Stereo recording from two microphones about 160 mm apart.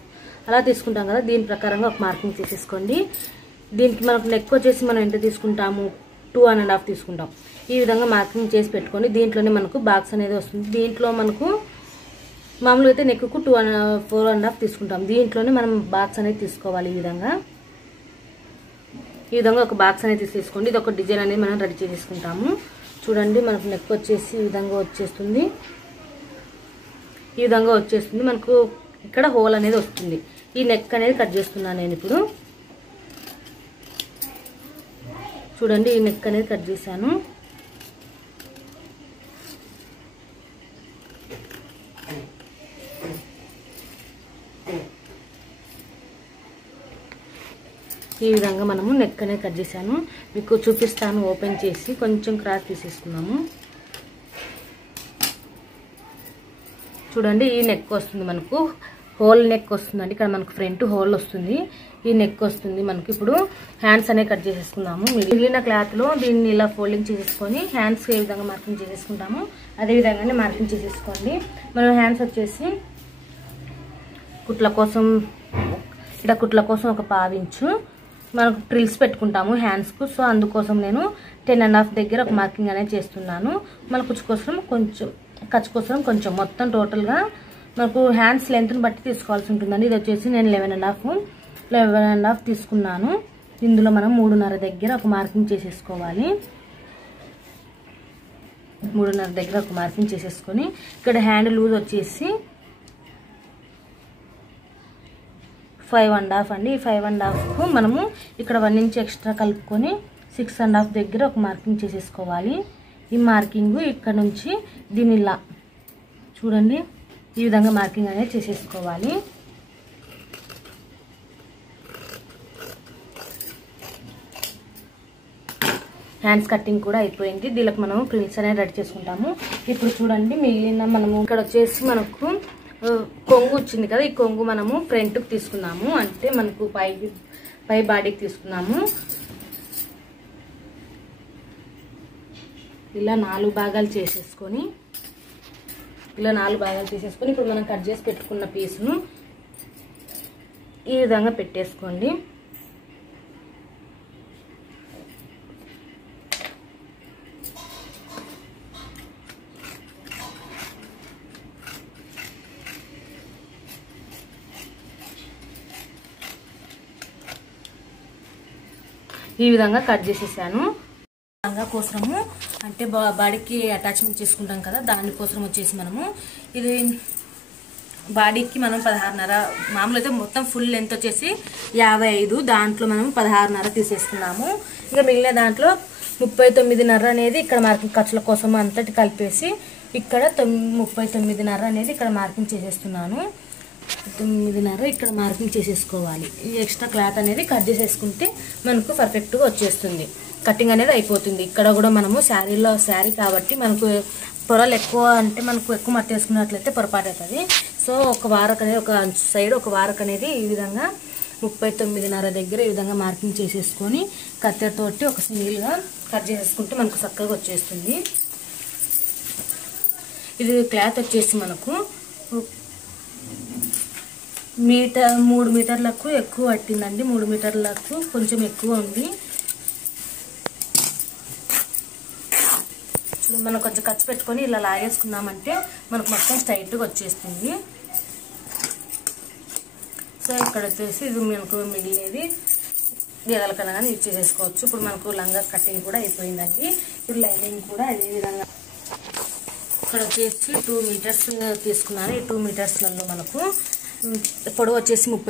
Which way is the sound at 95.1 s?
5° right (ahead or behind).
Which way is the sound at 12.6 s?
20° left (ahead or behind).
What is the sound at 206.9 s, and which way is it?
Speech, 20° left (ahead or behind).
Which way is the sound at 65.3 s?
5° left (ahead or behind).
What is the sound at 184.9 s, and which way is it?
A woman's voice, 5° left (ahead or behind).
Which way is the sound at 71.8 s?
5° right (ahead or behind).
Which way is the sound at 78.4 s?
Centre (ahead or behind).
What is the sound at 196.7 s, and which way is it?
Speech, 45° left (ahead or behind).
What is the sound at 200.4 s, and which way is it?
A woman's voice, 30° left (ahead or behind).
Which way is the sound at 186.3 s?
25° left (ahead or behind).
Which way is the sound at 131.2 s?
15° left (ahead or behind).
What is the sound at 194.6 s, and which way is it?
Speech, 45° left (ahead or behind).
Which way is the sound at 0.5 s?
20° left (ahead or behind).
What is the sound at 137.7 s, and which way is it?
Speech, centre (ahead or behind).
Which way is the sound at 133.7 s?
5° left (ahead or behind).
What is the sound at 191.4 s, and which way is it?
A woman's voice, 5° left (ahead or behind).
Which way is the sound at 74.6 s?
5° left (ahead or behind).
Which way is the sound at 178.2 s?
5° left (ahead or behind).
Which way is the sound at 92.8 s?
15° right (ahead or behind).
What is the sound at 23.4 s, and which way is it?
Speech, 25° left (ahead or behind).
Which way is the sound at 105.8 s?
10° left (ahead or behind).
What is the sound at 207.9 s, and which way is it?
A woman's voice, 30° left (ahead or behind).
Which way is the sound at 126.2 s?
10° right (ahead or behind).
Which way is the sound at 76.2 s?
Centre (ahead or behind).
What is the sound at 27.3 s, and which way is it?
Speech, 10° left (ahead or behind).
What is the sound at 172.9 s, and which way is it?
A woman's voice, 20° left (ahead or behind).